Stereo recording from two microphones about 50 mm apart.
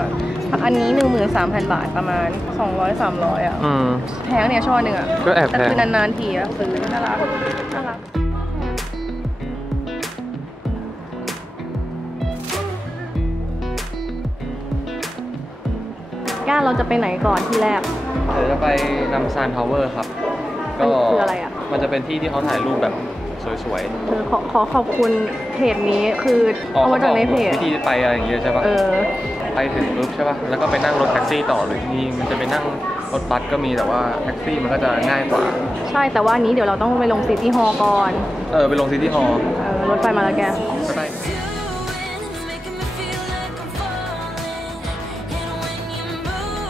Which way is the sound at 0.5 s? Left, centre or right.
Centre.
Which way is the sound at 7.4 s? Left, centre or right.
Centre.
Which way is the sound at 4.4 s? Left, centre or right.
Centre.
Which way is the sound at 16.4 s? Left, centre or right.
Centre.